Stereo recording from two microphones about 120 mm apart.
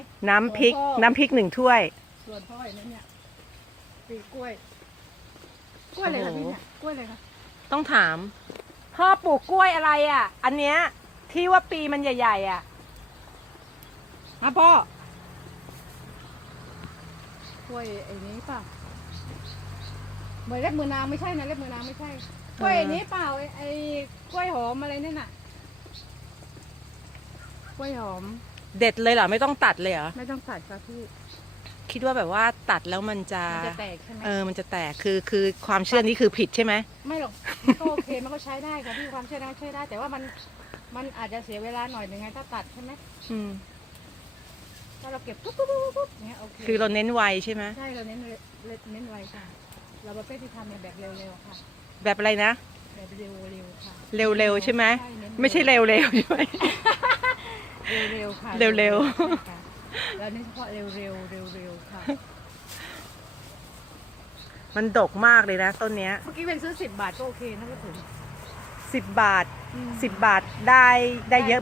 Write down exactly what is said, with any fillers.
น้ำพริกน้ำพริกหนึ่งถ้วยส่วนพ่อยนั่นเนี่ยปีกล้วยกล้วยอะไรคะพี่เนี่ยกล้วยอะไรคะต้องถามพ่อปลูกกล้วยอะไรอ่ะอันเนี้ยที่ว่าปีมันใหญ่ๆอ่ะมาพ่อกล้วยไอ้นี้เปล่าเหมือนเล็บมือนางไม่ใช่นะเล็บมือนางไม่ใช่กล้วยนี้เปล่าไอ้กล้วยหอมอะไรนี่น่ะกล้วยหอมเด็ดเลยเหรอไม่ต้องตัดเลยเหรอไม่ต้องตัดครับพี่คิดว่าแบบว่าตัดแล้วมันจะมันจะแตกใช่ไหมเออมันจะแตกคือคือความเชื่อนี้คือผิดใช่ไหมไม่หรอกมันก็โอเคมันก็ใช้ได้ค่ะพี่ความเชื่อนั้นใช้ได้แต่ว่ามันมันอาจจะเสียเวลาหน่อยหนึ่งไงถ้าตัดใช่ไหมอืมถ้าเราเก็บปุ๊บปุ๊บปุ๊บปุ๊บเนี้ยโอเคคือเราเน้นไวใช่ไหมใช่เราเน้นเน้นไวค่ะเราประเภทที่ทำแบบเร็วๆค่ะแบบอะไรนะแบบเร็วๆค่ะเร็วๆใช่ไหมไม่ใช่เร็วๆใช่ไหมเร็วๆค่ะเร็วๆแล้วนี่เฉพาะเร็วๆเร็วๆค่ะมันดกมากเลยนะต้นเนี้ยเมื่อกี้เป็นซื้อสิบบาทก็โอเคนะก็ถึงสิบบาทสิบบาทได้ได้เยอะ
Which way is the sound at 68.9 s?
5° left (ahead or behind).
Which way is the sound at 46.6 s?
5° left (ahead or behind).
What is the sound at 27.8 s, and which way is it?
Speech, 15° left (ahead or behind).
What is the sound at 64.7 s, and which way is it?
Speech, 5° left (ahead or behind).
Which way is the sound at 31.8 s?
5° right (ahead or behind).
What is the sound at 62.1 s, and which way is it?
Speech, centre (ahead or behind).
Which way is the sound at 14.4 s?
60° right (ahead or behind).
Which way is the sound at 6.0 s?
25° right (ahead or behind).